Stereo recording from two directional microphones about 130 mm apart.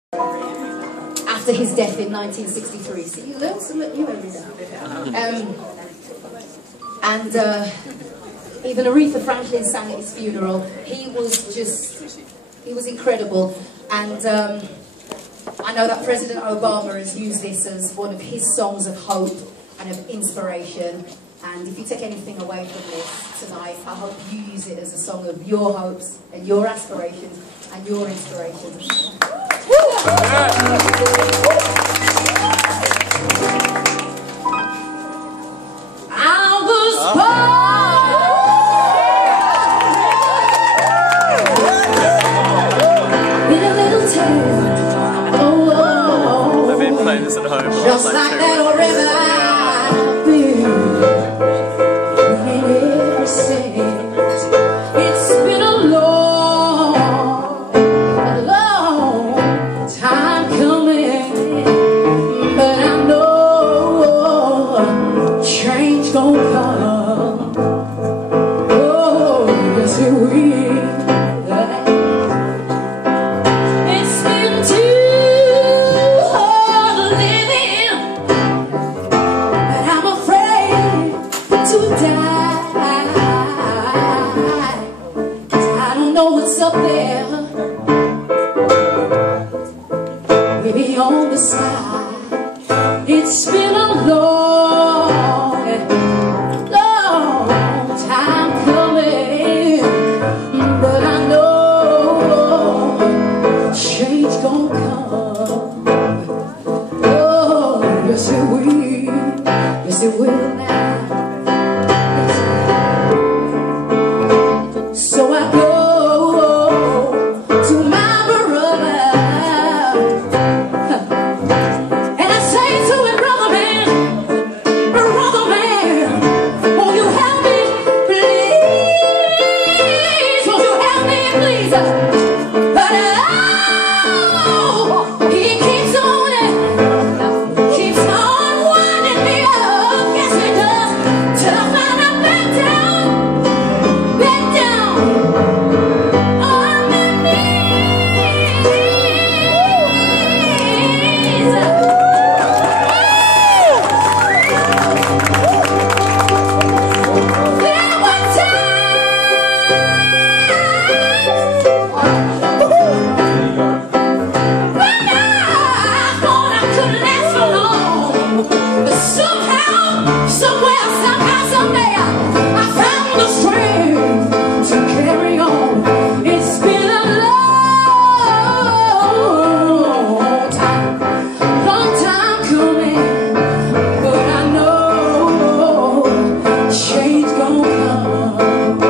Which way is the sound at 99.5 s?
15° right (ahead or behind).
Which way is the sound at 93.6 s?
15° right (ahead or behind).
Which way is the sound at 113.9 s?
10° right (ahead or behind).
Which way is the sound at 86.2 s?
15° right (ahead or behind).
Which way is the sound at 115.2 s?
15° right (ahead or behind).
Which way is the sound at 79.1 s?
20° right (ahead or behind).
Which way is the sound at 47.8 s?
15° right (ahead or behind).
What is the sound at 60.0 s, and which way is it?
Music, 10° right (ahead or behind).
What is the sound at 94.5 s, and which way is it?
Music, 15° right (ahead or behind).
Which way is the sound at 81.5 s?
20° right (ahead or behind).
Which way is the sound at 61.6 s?
10° right (ahead or behind).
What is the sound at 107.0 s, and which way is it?
Music, 15° right (ahead or behind).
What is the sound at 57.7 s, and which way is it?
Music, 10° right (ahead or behind).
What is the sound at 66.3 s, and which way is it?
Music, 15° right (ahead or behind).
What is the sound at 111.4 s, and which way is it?
Music, 15° right (ahead or behind).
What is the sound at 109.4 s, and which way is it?
Music, 15° right (ahead or behind).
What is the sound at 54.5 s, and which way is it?
Music, 15° right (ahead or behind).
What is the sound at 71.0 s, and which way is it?
Music, 15° right (ahead or behind).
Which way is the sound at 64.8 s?
15° right (ahead or behind).